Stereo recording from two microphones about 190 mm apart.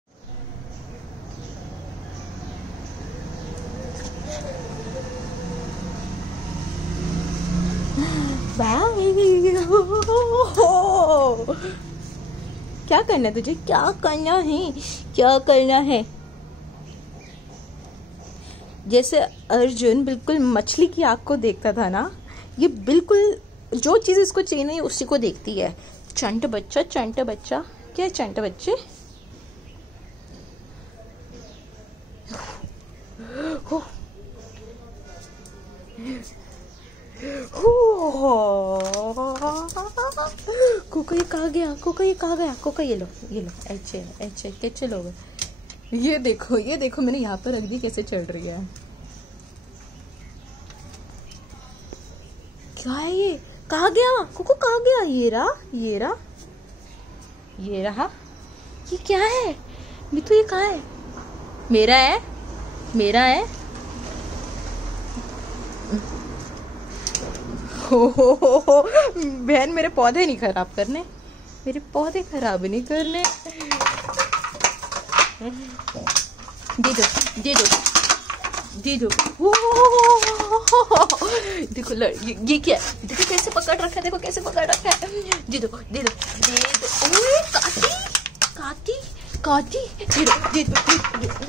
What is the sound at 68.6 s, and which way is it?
A woman's voice, 10° left (ahead or behind).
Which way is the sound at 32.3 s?
Centre (ahead or behind).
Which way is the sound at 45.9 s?
15° left (ahead or behind).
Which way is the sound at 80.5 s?
5° left (ahead or behind).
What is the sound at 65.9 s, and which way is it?
A woman's voice, 15° right (ahead or behind).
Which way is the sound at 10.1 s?
25° left (ahead or behind).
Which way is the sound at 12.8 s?
30° left (ahead or behind).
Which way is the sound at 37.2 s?
10° left (ahead or behind).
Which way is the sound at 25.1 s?
20° left (ahead or behind).